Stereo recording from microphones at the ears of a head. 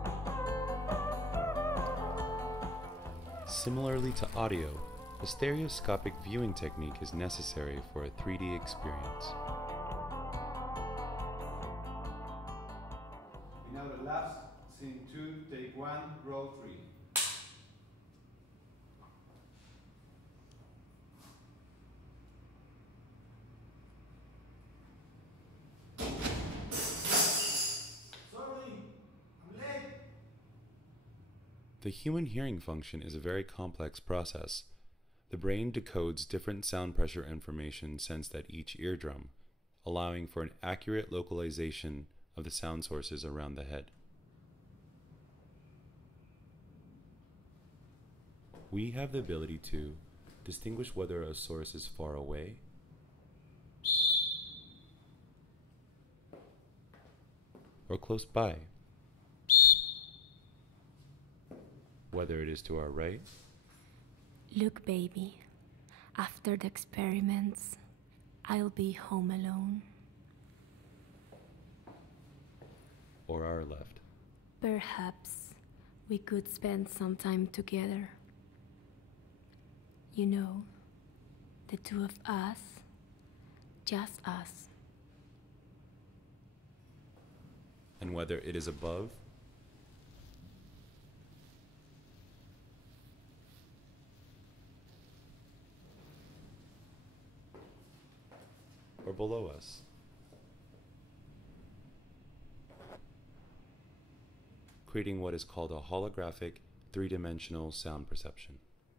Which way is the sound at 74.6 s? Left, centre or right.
Left.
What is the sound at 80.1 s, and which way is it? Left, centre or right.
A woman's voice, left.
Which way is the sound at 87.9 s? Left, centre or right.
Centre.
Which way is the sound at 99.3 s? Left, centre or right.
Centre.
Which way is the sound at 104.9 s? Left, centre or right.
Centre.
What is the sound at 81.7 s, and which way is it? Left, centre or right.
A woman's voice, left.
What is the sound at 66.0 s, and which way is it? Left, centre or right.
A woman's voice, right.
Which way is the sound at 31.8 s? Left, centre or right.
Centre.